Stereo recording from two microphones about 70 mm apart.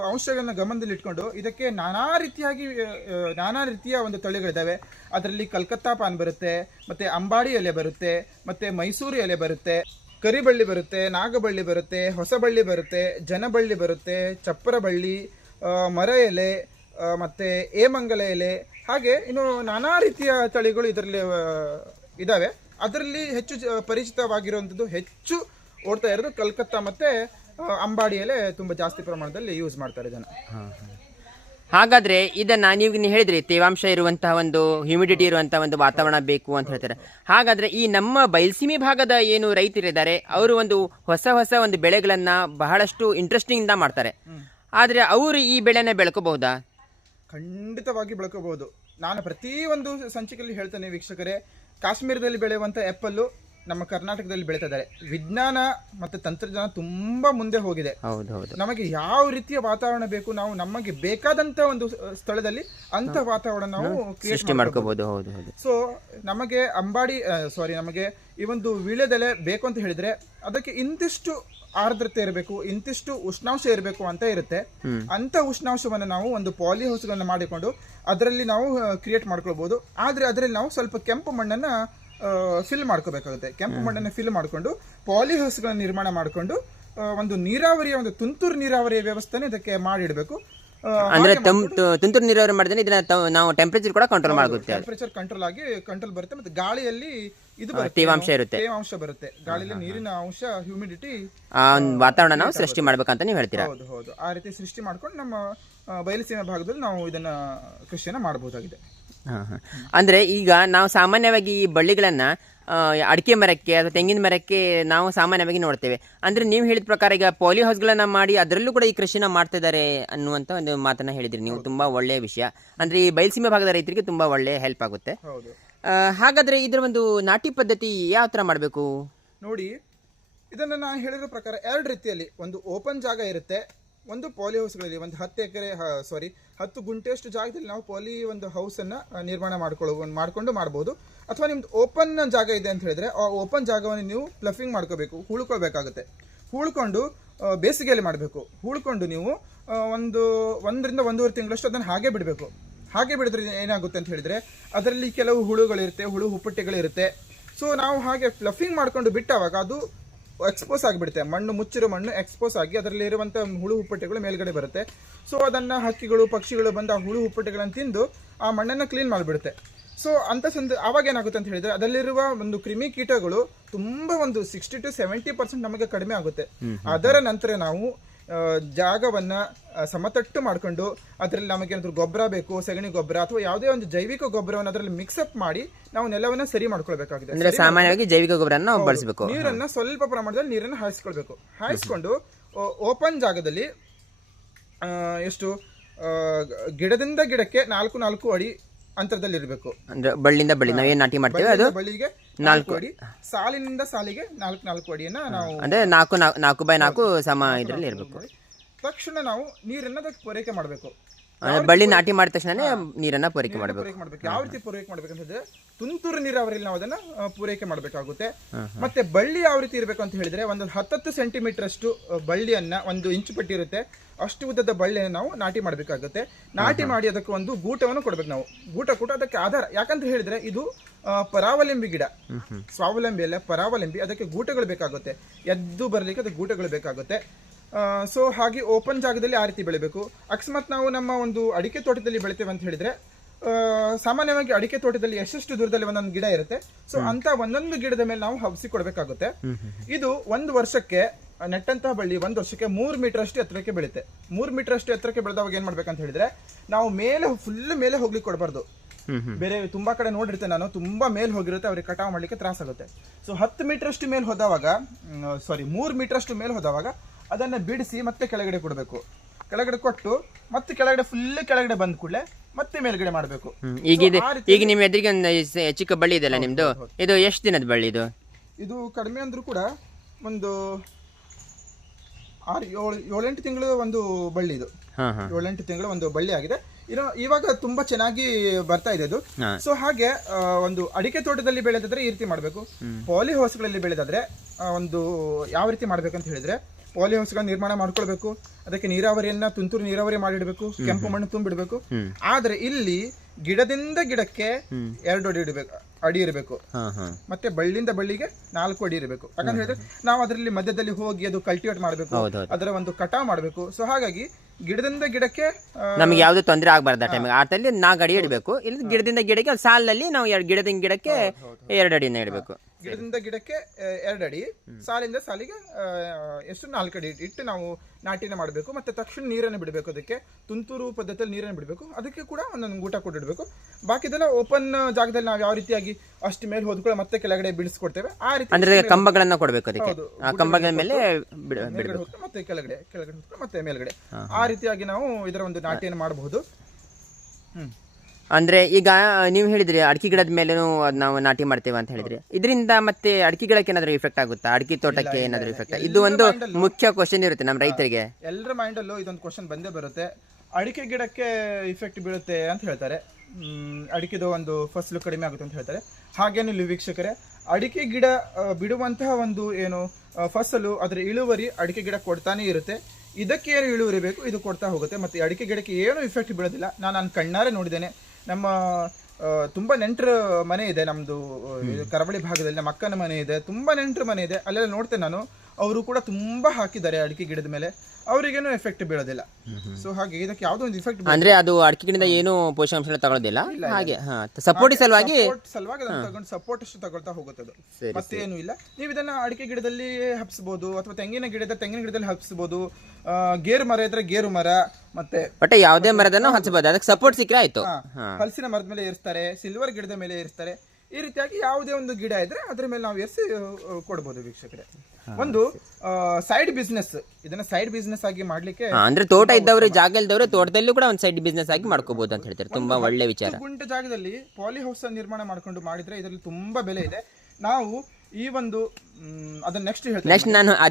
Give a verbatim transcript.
ಅಂಶಗಳನ್ನ ಗಮನದಲ್ಲಿ ಇಟ್ಕೊಂಡು ಇದಕ್ಕೆ ನಾನಾ ರೀತಿಯಾಗಿ ನಾನಾ ರೀತಿಯ ಒಂದು ತಳಿಗಳಿದ್ದಾವೆ. ಅದರಲ್ಲಿ ಕಲ್ಕತ್ತಾ ಪಾನ್ ಬರುತ್ತೆ, ಮತ್ತೆ ಅಂಬಾಡಿ ಎಲೆ ಬರುತ್ತೆ, ಮತ್ತೆ ಮೈಸೂರು ಎಲೆ ಬರುತ್ತೆ, ಕರಿಬಳ್ಳಿ ಬರುತ್ತೆ, ನಾಗಬಳ್ಳಿ ಬರುತ್ತೆ, ಹೊಸಬಳ್ಳಿ ಬರುತ್ತೆ, ಜನಬಳ್ಳಿ ಬರುತ್ತೆ, ಚಪ್ಪರ ಬಳ್ಳಿ, ಮರ ಎಲೆ, ಮತ್ತೆ ಏಮಂಗಲ ಎಲೆ, ಹಾಗೆ ಇನ್ನು ನಾನಾ ರೀತಿಯ ತಳಿಗಳು ಇದರಲ್ಲಿ ಇದ್ದಾವೆ. ಅದರಲ್ಲಿ ಹೆಚ್ಚು ಪರಿಚಿತವಾಗಿರುವಂಥದ್ದು, ಹೆಚ್ಚು ಓಡ್ತಾ ಇರೋದು ಕಲ್ಕತ್ತಾ ಮತ್ತು ಅಂಬಾಡಿ ಎಲೆ ತುಂಬ ಜಾಸ್ತಿ ಪ್ರಮಾಣದಲ್ಲಿ ಯೂಸ್ ಮಾಡ್ತಾರೆ ಜನ. ಹಾಗಾದರೆ ಇದನ್ನು ನೀವು ಹೇಳಿದ್ರಿ ತೇವಾಂಶ ಇರುವಂತಹ ಒಂದು ಹ್ಯೂಮಿಡಿಟಿ ಇರುವಂತಹ ಒಂದು ವಾತಾವರಣ ಬೇಕು ಅಂತ ಹೇಳ್ತಾರೆ. ಹಾಗಾದರೆ ಈ ನಮ್ಮ ಬಯಲುಸೀಮೆ ಭಾಗದ ಏನು ರೈತರಿದ್ದಾರೆ ಅವರು ಒಂದು ಹೊಸ ಹೊಸ ಒಂದು ಬೆಳೆಗಳನ್ನು ಬಹಳಷ್ಟು ಇಂಟ್ರೆಸ್ಟಿಂಗಿಂದ ಮಾಡ್ತಾರೆ. ಆದರೆ ಅವರು ಈ ಬೆಳೆನ ಬೆಳ್ಕೋಬಹುದಾ? ಖಂಡಿತವಾಗಿ ಬೆಳ್ಕೋಬಹುದು. ನಾನು ಪ್ರತಿ ಒಂದು ಸಂಚಿಕೆಯಲ್ಲಿ ಹೇಳ್ತೇನೆ ವೀಕ್ಷಕರೇ, ಕಾಶ್ಮೀರದಲ್ಲಿ ಬೆಳೆಯುವಂಥ ಆ್ಯಪಲ್ಲು ನಮ್ಮ ಕರ್ನಾಟಕದಲ್ಲಿ ಬೆಳೀತಾ ಇದ್ದಾರೆ. ವಿಜ್ಞಾನ ಮತ್ತು ತಂತ್ರಜ್ಞಾನ ತುಂಬಾ ಮುಂದೆ ಹೋಗಿದೆ. ನಮಗೆ ಯಾವ ರೀತಿಯ ವಾತಾವರಣ ಬೇಕು, ನಾವು ನಮಗೆ ಬೇಕಾದಂತ ಒಂದು ಸ್ಥಳದಲ್ಲಿ ಅಂತ ವಾತಾವರಣ ನಾವು ಸೃಷ್ಟಿ ಮಾಡ್ಕೋಬಹುದು. ಸೊ ನಮಗೆ ಅಂಬಾಡಿ ಸಾರಿ ನಮಗೆ ಈ ಒಂದು ವೀಳ್ಯದೆಲೆ ಬೇಕು ಅಂತ ಹೇಳಿದ್ರೆ ಅದಕ್ಕೆ ಇಂತಿಷ್ಟು ಆರ್ದ್ರತೆ ಇರಬೇಕು, ಇಂತಿಷ್ಟು ಉಷ್ಣಾಂಶ ಇರಬೇಕು ಅಂತ ಇರುತ್ತೆ. ಅಂತ ಉಷ್ಣಾಂಶವನ್ನು ನಾವು ಒಂದು ಪಾಲಿ ಹೌಸ್ಗಳನ್ನ ಮಾಡಿಕೊಂಡು ಅದರಲ್ಲಿ ನಾವು ಕ್ರಿಯೇಟ್ ಮಾಡ್ಕೊಳ್ಬಹುದು. ಆದ್ರೆ ಅದರಲ್ಲಿ ನಾವು ಸ್ವಲ್ಪ ಕೆಂಪು ಮಣ್ಣನ್ನ ಫಿಲ್ ಮಾಡ್ಕೋಬೇಕಾಗುತ್ತೆ. ಕೆಂಪು ಮಣ್ಣನ್ನು ಫಿಲ್ ಮಾಡಿಕೊಂಡು ಪಾಲಿ ಹೌಸ್ಗಳನ್ನ ನಿರ್ಮಾಣ ಮಾಡಿಕೊಂಡು ಒಂದು ನೀರಾವರಿಯ ಒಂದು ತುಂತುರು ನೀರಾವರಿಯ ವ್ಯವಸ್ಥೆನ ಇದಕ್ಕೆ ಮಾಡಿಡಬೇಕು. ಅಂದ್ರೆ ತುಂತುರು ನೀರಾವರಿ ಮಾಡಿದ್ರೆ ಇದನ್ನ ನಾವು ಟೆಂಪರೇಚರ್ ಕೂಡ ಕಂಟ್ರೋಲ್ ಮಾಡುತ್ತೆ. ಟೆಂಪರೇಚರ್ ಕಂಟ್ರೋಲ್ ಆಗಿ ಕಂಟ್ರೋಲ್ ಬರುತ್ತೆ. ಮತ್ತೆ ಗಾಳಿಯಲ್ಲಿ ಇದು ತೇವಾಂಶ ಇರುತ್ತೆ, ತೇವಾಂಶ ಬರುತ್ತೆ. ಗಾಳಿಯಲ್ಲಿ ನೀರಿನ ಅಂಶ, ಹ್ಯೂಮಿಡಿಟಿ, ಆ ವಾತಾವರಣ ನಾವು ಸೃಷ್ಟಿ ಮಾಡ್ಬೇಕಂತ ನೀವು ಹೇಳ್ತೀರಾ? ಹೌದು ಹೌದು. ಆ ರೀತಿ ಸೃಷ್ಟಿ ಮಾಡ್ಕೊಂಡು ನಮ್ಮ ಬಯಲುಸೀಮೆ ಭಾಗದಲ್ಲಿ ನಾವು ಇದನ್ನ ಕೃಷಿಯನ್ನ ಮಾಡಬಹುದಾಗಿದೆ. ಅಂದ್ರೆ ಈಗ ನಾವು ಸಾಮಾನ್ಯವಾಗಿ ಈ ಬಳ್ಳಿಗಳನ್ನ ಅಡಿಕೆ ಮರಕ್ಕೆ ಅಥವಾ ತೆಂಗಿನ ಮರಕ್ಕೆ ನಾವು ಸಾಮಾನ್ಯವಾಗಿ ನೋಡ್ತೇವೆ. ಅಂದ್ರೆ ನೀವು ಹೇಳಿದ ಪ್ರಕಾರ ಈಗ ಪಾಲಿ ಹೌಸ್ಗಳನ್ನ ಮಾಡಿ ಅದರಲ್ಲೂ ಕೂಡ ಈ ಕೃಷಿನ ಮಾಡ್ತಾ ಇದ್ದಾರೆ ಅನ್ನುವಂತ ಒಂದು ಮಾತನ್ನ ಹೇಳಿದ್ರಿ ನೀವು. ತುಂಬಾ ಒಳ್ಳೆಯ ವಿಷಯ. ಅಂದ್ರೆ ಈ ಬಯಲುಸೀಮೆ ಭಾಗದ ರೈತರಿಗೆ ತುಂಬಾ ಒಳ್ಳೆಯ ಹೆಲ್ಪ್ ಆಗುತ್ತೆ. ಹಾಗಾದ್ರೆ ಇದರ ಒಂದು ನಾಟಿ ಪದ್ಧತಿ ಯಾವ ತರ ಮಾಡಬೇಕು ನೋಡಿ. ಇದನ್ನ ನಾನು ಹೇಳಿರೋ ಪ್ರಕಾರ ಎರಡು ರೀತಿಯಲ್ಲಿ, ಒಂದು ಓಪನ್ ಜಾಗ ಇರುತ್ತೆ, ಒಂದು ಪಾಲಿ ಹೌಸ್ಗಳಲ್ಲಿ ಒಂದು ಹತ್ತು ಎಕರೆ ಸಾರಿ ಹತ್ತು ಗುಂಟೆಯಷ್ಟು ಜಾಗದಲ್ಲಿ ನಾವು ಪಾಲಿ ಒಂದು ಹೌಸ್ ಅನ್ನ ನಿರ್ಮಾಣ ಮಾಡ್ಕೊಳ್ಳೋ ಮಾಡ್ಕೊಂಡು ಮಾಡ್ಬೋದು. ಅಥವಾ ನಿಮ್ದು ಓಪನ್ ಜಾಗ ಇದೆ ಅಂತ ಹೇಳಿದ್ರೆ ಆ ಓಪನ್ ಜಾಗವನ್ನು ನೀವು ಪ್ಲಫಿಂಗ್ ಮಾಡ್ಕೋಬೇಕು, ಹೂಳ್ಕೊಳ್ಬೇಕಾಗುತ್ತೆ. ಹೂಳ್ಕೊಂಡು ಬೇಸಿಗೆಯಲ್ಲಿ ಮಾಡಬೇಕು. ಹೂಳ್ಕೊಂಡು ನೀವು ಒಂದು ಒಂದರಿಂದ ಒಂದೂವರೆ ತಿಂಗಳಷ್ಟು ಅದನ್ನು ಹಾಗೆ ಬಿಡಬೇಕು. ಹಾಗೆ ಬಿಡಿದ್ರೆ ಏನಾಗುತ್ತೆ ಅಂತ ಹೇಳಿದ್ರೆ ಅದರಲ್ಲಿ ಕೆಲವು ಹುಳುಗಳಿರುತ್ತೆ, ಹುಳು ಹುಪ್ಪಟ್ಟೆಗಳಿರುತ್ತೆ. ಸೊ ನಾವು ಹಾಗೆ ಪ್ಲಫಿಂಗ್ ಮಾಡ್ಕೊಂಡು ಬಿಟ್ಟಾವಾಗ ಅದು ಎಕ್ಸ್ಪೋಸ್ ಆಗಿಬಿಡುತ್ತೆ. ಮಣ್ಣು ಮುಚ್ಚಿರೋ ಮಣ್ಣು ಎಕ್ಸ್ಪೋಸ್ ಆಗಿ ಅದರಲ್ಲಿ ಇರುವಂಥ ಹುಳು ಹುಪ್ಪಟ್ಟೆಗಳು ಮೇಲ್ಗಡೆ ಬರುತ್ತೆ. ಸೊ ಅದನ್ನು ಹಕ್ಕಿಗಳು ಪಕ್ಷಿಗಳು ಬಂದು ಆ ಹುಳು ಹುಪ್ಪಟ್ಟೆಗಳನ್ನು ತಿಂದು ಆ ಮಣ್ಣನ್ನು ಕ್ಲೀನ್ ಮಾಡಿಬಿಡುತ್ತೆ. ಸೊ ಅಂಥ ಸಂದ ಆವಾಗ ಏನಾಗುತ್ತೆ ಅಂತ ಹೇಳಿದ್ರೆ ಅದರಲ್ಲಿರುವ ಒಂದು ಕ್ರಿಮಿ ಕೀಟಗಳು ತುಂಬ ಒಂದು ಸಿಕ್ಸ್ಟಿ ಟು ಸೆವೆಂಟಿ ಪರ್ಸೆಂಟ್ ನಮಗೆ ಕಡಿಮೆ ಆಗುತ್ತೆ. ಅದರ ನಂತರ ನಾವು ಜಾಗವನ್ನ ಸಮತಟ್ಟು ಮಾಡಿಕೊಂಡು ಅದರಲ್ಲಿ ನಮಗೆ ಏನಾದರೂ ಗೊಬ್ಬರ ಬೇಕು, ಸಗಣಿ ಗೊಬ್ಬರ ಅಥವಾ ಯಾವುದೇ ಒಂದು ಜೈವಿಕ ಗೊಬ್ಬರವನ್ನು ಅದರಲ್ಲಿ ಮಿಕ್ಸಪ್ ಮಾಡಿ ನಾವು ನೆಲವನ್ನ ಸರಿ ಮಾಡ್ಕೊಳ್ಬೇಕಾಗಿದೆ. ಅಂದ್ರೆ ಸಾಮಾನ್ಯವಾಗಿ ಜೈವಿಕ ಗೊಬ್ಬರನ್ನ ಬಳಸಬೇಕು. ನೀರನ್ನ ಸ್ವಲ್ಪ ಪ್ರಮಾಣದಲ್ಲಿ ನೀರನ್ನು ಹಾಯಿಸ್ಕೊಳ್ಬೇಕು. ಹಾಯಿಸ್ಕೊಂಡು ಓಪನ್ ಜಾಗದಲ್ಲಿ ಎಷ್ಟು ಗಿಡದಿಂದ ಗಿಡಕ್ಕೆ ನಾಲ್ಕು ನಾಲ್ಕು ಅಡಿ ಅಂತರದಲ್ಲಿ ಇರಬೇಕು. ಅಂದ್ರೆ ಬಳ್ಳಿಯಿಂದ ಬಳ್ಳಿ ನಾವೇನ್ ನಾಟಿ ಮಾಡ್ತೇವೆ ಅದು ಬಳ್ಳಿಗೆ ನಾಲ್ಕು ಅಡಿ, ಸಾಲಿನಿಂದ ಸಾಲಿಗೆ ನಾಲ್ಕು ನಾಲ್ಕು ಅಡಿಯನ್ನ ನಾವು ಅಂದ್ರೆ ನಾಲ್ಕು ನಾಲ್ಕು ಬೈ ನಾಲ್ಕು ಸಮ ಇದರಲ್ಲಿ ಇರಬೇಕು. ತಕ್ಷಣ ನಾವು ನೀರನ್ನ ಅದಕ್ಕೆ ಪೂರೈಕೆ ಮಾಡಬೇಕು. ಬಳ್ಳಿ ನಾಟಿ ಮಾಡಿದ ತಕ್ಷಣ ನೀರನ್ನ ಪೂರೈಕೆ ಮಾಡಬೇಕು. ಯಾವ ರೀತಿ ಪೂರೈಕೆ ಮಾಡ್ಬೇಕಂತಂದ್ರೆ ತುಂತುರು ನೀರಾವರಿಯಲ್ಲಿ ನಾವು ಅದನ್ನ ಪೂರೈಕೆ ಮಾಡಬೇಕಾಗುತ್ತೆ. ಮತ್ತೆ ಬಳ್ಳಿ ಯಾವ ರೀತಿ ಇರಬೇಕು ಅಂತ ಹೇಳಿದ್ರೆ ಒಂದು ಹತ್ತತ್ತು ಸೆಂಟಿಮೀಟರ್ ಅಷ್ಟು ಬಳ್ಳಿಯನ್ನ, ಒಂದು ಇಂಚು ಪಟ್ಟಿ ಇರುತ್ತೆ ಅಷ್ಟು ಉದ್ದದ ಬಳ್ಳಿಯನ್ನು ನಾವು ನಾಟಿ ಮಾಡಬೇಕಾಗುತ್ತೆ. ನಾಟಿ ಮಾಡಿ ಅದಕ್ಕೆ ಒಂದು ಗೂಟವನ್ನು ಕೊಡ್ಬೇಕು ನಾವು. ಗೂಟ ಕೂಡ ಅದಕ್ಕೆ ಆಧಾರ, ಯಾಕಂತ ಹೇಳಿದ್ರೆ ಇದು ಪರಾವಲಂಬಿ ಗಿಡ, ಸ್ವಾವಲಂಬಿ ಅಲ್ಲ ಪರಾವಲಂಬಿ, ಅದಕ್ಕೆ ಗೂಟಗಳು ಬೇಕಾಗುತ್ತೆ, ಎದ್ದು ಬರಲಿಕ್ಕೆ ಅದಕ್ಕೆ ಗೂಟಗಳು ಬೇಕಾಗುತ್ತೆ. ಸೊ ಹಾಗೆ ಓಪನ್ ಜಾಗದಲ್ಲಿ ಆ ರೀತಿ ಬೆಳಿಬೇಕು. ಅಕಸ್ಮಾತ್ ನಾವು ನಮ್ಮ ಒಂದು ಅಡಿಕೆ ತೋಟದಲ್ಲಿ ಬೆಳಿತೇವೆ ಅಂತ ಹೇಳಿದ್ರೆ ಸಾಮಾನ್ಯವಾಗಿ ಅಡಿಕೆ ತೋಟದಲ್ಲಿ ಎಷ್ಟೆಷ್ಟು ದೂರದಲ್ಲಿ ಒಂದೊಂದು ಗಿಡ ಇರುತ್ತೆ. ಸೊ ಅಂತ ಒಂದೊಂದು ಗಿಡದ ಮೇಲೆ ನಾವು ಹಬ್ಸಿ ಕೊಡ್ಬೇಕಾಗುತ್ತೆ. ಇದು ಒಂದು ವರ್ಷಕ್ಕೆ ನೆಟ್ಟಂತಹ ಬಳ್ಳಿ ಒಂದು ವರ್ಷಕ್ಕೆ ಮೂರು ಮೀಟರ್ ಅಷ್ಟು ಎತ್ತರಕ್ಕೆ ಬೆಳುತ್ತೆ. ಮೂರು ಮೀಟರ್ ಅಷ್ಟು ಎತ್ತರಕ್ಕೆ ಬೆಳೆದವಾಗ ಏನ್ ಮಾಡ್ಬೇಕಂತ ಹೇಳಿದ್ರೆ ನಾವು ಮೇಲೆ ಫುಲ್ ಮೇಲೆ ಹೋಗ್ಲಿಕ್ಕೆ ಕೊಡಬಾರ್ದು. ಬೇರೆ ತುಂಬಾ ಕಡೆ ನೋಡಿರ್ತೇನೆ ನಾನು, ತುಂಬಾ ಮೇಲ್ ಹೋಗಿರುತ್ತೆ, ಅವ್ರಿಗೆ ಕಟಾವ್ ಮಾಡ್ಲಿಕ್ಕೆ ತ್ರಾಸಾಗುತ್ತೆ. ಸೊ ಹತ್ತು ಮೀಟರ್ ಅಷ್ಟು ಮೇಲೆ ಹೋದವಾಗ ಸಾರಿ ಮೂರು ಮೀಟರ್ ಅಷ್ಟು ಮೇಲೆ ಹೋದವಾಗ ಅದನ್ನ ಬಿಡಿಸಿ ಮತ್ತೆ ಕೆಳಗಡೆ ಕೊಡಬೇಕು. ಕೆಳಗಡೆ ಕೊಟ್ಟು ಮತ್ತೆ ಕೆಳಗಡೆ ಫುಲ್ ಕೆಳಗಡೆ ಬಂದ ಕೂಡಲೇ ಮತ್ತೆ ಮೇಲ್ಗಡೆ ಮಾಡಬೇಕು. ಈಗ ಈಗ ನಿಮ್ಮ ಎದುರಿಗೆ ಒಂದು ಚಿಕ್ಕ ಬಳ್ಳಿ ಇದೆಲ್ಲ ನಿಮ್ದು, ಇದು ಎಷ್ಟು ದಿನದ ಬಳ್ಳಿ? ಇದು ಇದು ಕಡಿಮೆ ಅಂದ್ರೂ ಕೂಡ ಒಂದು ಆರು ಏಳು ಏಳೆಂಟು ತಿಂಗಳು ಒಂದು ಬಳ್ಳಿ. ಇದು ಏಳೆಂಟು ತಿಂಗಳು ಒಂದು ಬಳ್ಳಿ ಆಗಿದೆ. ಇನ್ನು ಇವಾಗ ತುಂಬಾ ಚೆನ್ನಾಗಿ ಬರ್ತಾ ಇದೆ ಇದು. ಸೊ ಹಾಗೆ ಒಂದು ಅಡಿಕೆ ತೋಟದಲ್ಲಿ ಬೆಳೆದಾದ್ರೆ ಈ ರೀತಿ ಮಾಡಬೇಕು. ಪಾಲಿ ಹೌಸ್ಗಳಲ್ಲಿ ಬೆಳೆದಾದ್ರೆ ಒಂದು ಯಾವ ರೀತಿ ಮಾಡ್ಬೇಕಂತ ಹೇಳಿದ್ರೆ ಪಾಲಿ ಹೌಸ್ಗಳನ್ನ ನಿರ್ಮಾಣ ಮಾಡ್ಕೊಳ್ಬೇಕು. ಅದಕ್ಕೆ ನೀರಾವರಿಯನ್ನ ತುಂತುರು ನೀರಾವರಿ ಮಾಡಿಡ್ಬೇಕು, ಕೆಂಪು ಮಣ್ಣು ತುಂಬಿಡ್ಬೇಕು. ಆದ್ರೆ ಇಲ್ಲಿ ಗಿಡದಿಂದ ಗಿಡಕ್ಕೆ ಎರಡು ಅಡಿ ಇಡಬೇಕು, ಅಡಿ ಇರಬೇಕು. ಮತ್ತೆ ಬಳ್ಳಿಯಿಂದ ಬಳ್ಳಿಗೆ ನಾಲ್ಕು ಅಡಿ ಇರಬೇಕು. ಯಾಕಂತ ಹೇಳಿದ್ರೆ ನಾವು ಅದರಲ್ಲಿ ಮಧ್ಯದಲ್ಲಿ ಹೋಗಿ ಅದು ಕಲ್ಟಿವೇಟ್ ಮಾಡಬೇಕು, ಅದರ ಒಂದು ಕಟಾವ್ ಮಾಡಬೇಕು. ಸೊ ಹಾಗಾಗಿ ಗಿಡದಿಂದ ಗಿಡಕ್ಕೆ ನಮಗೆ ಯಾವ್ದು ತೊಂದರೆ ಆಗಬಾರ್ದು. ಆ ಟೈಮಲ್ಲಿ ನಾಲ್ಕು ಅಡಿ ಇಡಬೇಕು. ಇಲ್ಲಿ ಗಿಡದಿಂದ ಗಿಡಕ್ಕೆ ಸಾಲಿನಲ್ಲಿ ನಾವು ಗಿಡದಿಂದ ಗಿಡಕ್ಕೆ ಎರಡು ಅಡಿನ ಇಡಬೇಕು. ಗಿಡದಿಂದ ಗಿಡಕ್ಕೆ ಎರಡು ಅಡಿ, ಸಾಲಿಂದ ಸಾಲಿಗೆ ಎಷ್ಟು ನಾಲ್ಕು ಅಡಿ ಇಟ್ಟು ನಾವು ನಾಟಿನ ಮಾಡಬೇಕು. ಮತ್ತೆ ತಕ್ಷಣ ನೀರನ್ನು ಬಿಡಬೇಕು. ಅದಕ್ಕೆ ತುಂತುರು ಪದ್ಧತಿಯಲ್ಲಿ ನೀರನ್ನು ಬಿಡಬೇಕು. ಅದಕ್ಕೆ ಕೂಡ ಒಂದೊಂದು ಗೂಟ ಕೊಟ್ಟಿಡಬೇಕು. ಬಾಕಿದೆಲ್ಲ ಓಪನ್ ಜಾಗದಲ್ಲಿ ನಾವು ಯಾವ ರೀತಿಯಾಗಿ ಅಷ್ಟು ಮೇಲೆ ಹೋದ್ಕೊಳ್ಳೋ ಮತ್ತೆ ಕೆಳಗಡೆ ಬಿಡಿಸ್ಕೊಡ್ತೇವೆ ಆ ರೀತಿ ಅಂದ್ರೆ ಕಂಬಗಳನ್ನ ಕೊಡಬೇಕು. ಅದಕ್ಕೆ ಆ ಕಂಬಗಳ ಮೇಲೆ ಮತ್ತೆ ಕೆಳಗಡೆ ಕೆಳಗಡೆ ಮತ್ತೆ ಮೇಲ್ಗಡೆ ಆ ರೀತಿಯಾಗಿ ನಾವು ಇದರ ಒಂದು ನಾಟಿಯನ್ನು ಮಾಡಬಹುದು. ಹ್ಮ್ ಅಂದ್ರೆ ಈಗ ನೀವು ಹೇಳಿದ್ರಿ ಅಡಿಕೆ ಗಿಡದ ಮೇಲೇನು ನಾವು ನಾಟಿ ಮಾಡ್ತೇವೆ ಅಂತ ಹೇಳಿದ್ರಿ. ಇದರಿಂದ ಮತ್ತೆ ಅಡಿಕೆ ಗಿಡಕ್ಕೆ ಏನಾದ್ರು ಇಫೆಕ್ಟ್ ಆಗುತ್ತಾ? ಅಡಿಕೆ ತೋಟಕ್ಕೆ ಏನಾದ್ರು ಇಫೆಕ್ಟ್? ಇದು ಒಂದು ಮುಖ್ಯ ಕ್ವಶನ್ ಇರುತ್ತೆ ನಮ್ಮ ರೈತರಿಗೆ. ಎಲ್ಲರ ಮೈಂಡ್ ಅಲ್ಲೂ ಇದೊಂದು ಕ್ವಶನ್ ಬಂದೇ ಬರುತ್ತೆ. ಅಡಿಕೆ ಗಿಡಕ್ಕೆ ಇಫೆಕ್ಟ್ ಬೀಳುತ್ತೆ ಅಂತ ಹೇಳ್ತಾರೆ. ಅಡಿಕೆದು ಒಂದು ಫಸಲು ಕಡಿಮೆ ಆಗುತ್ತೆ ಅಂತ ಹೇಳ್ತಾರೆ. ಹಾಗೇನಿಲ್ಲ ವೀಕ್ಷಕರೇ, ಅಡಿಕೆ ಗಿಡ ಬಿಡುವಂತಹ ಒಂದು ಏನು ಫಸಲು ಅದರ ಇಳುವರಿ ಅಡಿಕೆ ಗಿಡ ಕೊಡ್ತಾನೆ ಇರುತ್ತೆ. ಇದಕ್ಕೆ ಏನು ಇಳುವರಿ ಬೇಕು ಇದು ಕೊಡ್ತಾ ಹೋಗುತ್ತೆ. ಮತ್ತೆ ಅಡಿಕೆ ಗಿಡಕ್ಕೆ ಏನು ಇಫೆಕ್ಟ್ ಬೀಳೋದಿಲ್ಲ. ನಾನು ನಾನು ಕಣ್ಣಾರೆ ನೋಡಿದ್ದೇನೆ. ನಮ್ಮ ತುಂಬಾ ನೆಂಟರ ಮನೆ ಇದೆ, ನಮ್ದು ಕರಾವಳಿ ಭಾಗದಲ್ಲಿ ನಮ್ಮ ಅಕ್ಕನ ಮನೆ ಇದೆ, ತುಂಬಾ ನೆಂಟರ ಮನೆ ಇದೆ. ಅಲ್ಲೆಲ್ಲ ನೋಡ್ತೇನೆ ನಾನು. ಅವರು ಕೂಡ ತುಂಬಾ ಹಾಕಿದ್ದಾರೆ ಅಡಿಕೆ ಗಿಡದ ಮೇಲೆ, ಅವರಿಗೇನು ಎಫೆಕ್ಟ್ ಬೀಳೋದಿಲ್ಲ. ಸೊ ಹಾಗೆ ಇದಕ್ಕೆ ಯಾವುದೋ ಒಂದು ಇಫೆಕ್ಟ್ ಅಂದ್ರೆ ಅದು ಅಡಿಕೆ ಗಿಡದಿಂದ ಏನು ಪೋಷಕಾಂಶ ತಗೊಳ್ಳೋದಿಲ್ಲ. ಹಾಗೆ ಸಪೋರ್ಟ್ ಸಲುವಾಗಿ ಸಲುವಾಗಿ ತಗೊಂಡು ಸಪೋರ್ಟ್ ಅಷ್ಟು ತಗೊಳ್ತಾ ಹೋಗುತ್ತೆ ಅದು. ಮತ್ತೇನು ಇಲ್ಲ. ನೀವು ಇದನ್ನ ಅಡಿಕೆ ಗಿಡದಲ್ಲಿ ಹಬ್ಸಬಹುದು, ಅಥವಾ ತೆಂಗಿನ ಗಿಡದ ತೆಂಗಿನ ಗಿಡದಲ್ಲಿ ಹಬ್ಸಬಹುದು. ಗೇರು ಮರ ಇದ್ರೆ ಗೇರು ಮರ, ಮತ್ತೆ ಬಟ್ ಯಾವುದೇ ಮರದನ್ನು ಹಚ್ಚಬಹುದು. ಅದಕ್ಕೆ ಸಪೋರ್ಟ್ ಸಿಕ್ಕರೆ ಆಯ್ತು. ಹಲಸಿನ ಮರದ ಮೇಲೆ ಏರಿಸ್ತಾರೆ, ಸಿಲ್ವರ್ ಗಿಡದ ಮೇಲೆ ಏರಿಸ್ತಾರೆ. ಈ ರೀತಿಯಾಗಿ ಯಾವುದೇ ಒಂದು ಗಿಡ ಇದ್ರೆ ಅದ್ರ ಮೇಲೆ ನಾವು ಏರಿಸಿ ಕೊಡಬಹುದು ವೀಕ್ಷಕರೇ. ಒಂದು ಸೈಡ್ ಬಿಸ್ನೆಸ್, ಇದನ್ನ ಸೈಡ್ ಬಿಸ್ನೆಸ್ ಆಗಿ ಮಾಡ್ಲಿಕ್ಕೆ ಅಂದ್ರೆ ತೋಟ ಇದ್ದವರು ಜಾಗ ಇದ್ದವರು ತೋಟದಲ್ಲೂ ಕೂಡ ಒಂದು ಸೈಡ್ ಬಿಸ್ನೆಸ್ ಆಗಿ ಮಾಡ್ಕೋಬಹುದು ಅಂತ ಹೇಳ್ತಾರೆ. ತುಂಬಾ ಒಳ್ಳೆ ವಿಚಾರ. ಗುಂಟೆ ಜಾಗದಲ್ಲಿ ಪಾಲಿ ಹೌಸ್ ನಿರ್ಮಾಣ ಮಾಡ್ಕೊಂಡು ಮಾಡಿದ್ರೆ ಇದರಲ್ಲಿ ತುಂಬಾ ಬೆಲೆ ಇದೆ. ನಾವು ಈ ಒಂದು ಅದನ್ನ ನೆಕ್ಸ್ಟ್ ನೆಕ್ಸ್ಟ್ ನಾನು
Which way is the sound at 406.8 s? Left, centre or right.
Right.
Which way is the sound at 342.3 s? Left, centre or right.
Centre.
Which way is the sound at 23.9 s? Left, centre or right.
Centre.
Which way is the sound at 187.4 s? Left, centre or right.
Right.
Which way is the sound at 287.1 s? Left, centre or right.
Right.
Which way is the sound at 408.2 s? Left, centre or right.
Right.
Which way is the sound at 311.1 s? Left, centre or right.
Centre.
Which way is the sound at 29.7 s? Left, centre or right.
Centre.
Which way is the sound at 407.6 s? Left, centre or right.
Right.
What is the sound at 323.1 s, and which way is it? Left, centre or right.
Speech, centre.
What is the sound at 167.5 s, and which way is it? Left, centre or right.
Speech, right.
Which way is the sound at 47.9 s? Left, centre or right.
Right.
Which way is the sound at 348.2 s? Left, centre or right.
Right.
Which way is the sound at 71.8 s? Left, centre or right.
Right.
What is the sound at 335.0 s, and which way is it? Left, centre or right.
Speech, right.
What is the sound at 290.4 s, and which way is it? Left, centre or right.
Speech, right.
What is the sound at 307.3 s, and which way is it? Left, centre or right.
Speech, right.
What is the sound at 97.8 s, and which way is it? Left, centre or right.
A woman's voice, right.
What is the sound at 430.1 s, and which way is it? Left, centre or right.
Speech, right.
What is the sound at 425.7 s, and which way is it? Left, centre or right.
Speech, right.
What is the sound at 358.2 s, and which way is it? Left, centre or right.
Speech, centre.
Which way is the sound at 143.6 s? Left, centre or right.
Right.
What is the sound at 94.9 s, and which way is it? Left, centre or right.
Speech, centre.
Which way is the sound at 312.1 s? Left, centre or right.
Right.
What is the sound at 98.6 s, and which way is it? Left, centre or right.
Speech, centre.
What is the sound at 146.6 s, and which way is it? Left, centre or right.
A man's voice, right.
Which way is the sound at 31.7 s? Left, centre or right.
Right.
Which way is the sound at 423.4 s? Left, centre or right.
Centre.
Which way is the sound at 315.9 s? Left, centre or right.
Right.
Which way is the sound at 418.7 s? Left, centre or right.
Right.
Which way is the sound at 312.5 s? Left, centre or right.
Centre.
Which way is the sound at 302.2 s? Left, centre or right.
Centre.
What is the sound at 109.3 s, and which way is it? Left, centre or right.
A woman's voice, right.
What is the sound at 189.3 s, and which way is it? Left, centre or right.
Speech, right.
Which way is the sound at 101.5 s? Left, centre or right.
Right.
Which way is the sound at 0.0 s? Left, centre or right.
Right.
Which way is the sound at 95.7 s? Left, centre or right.
Centre.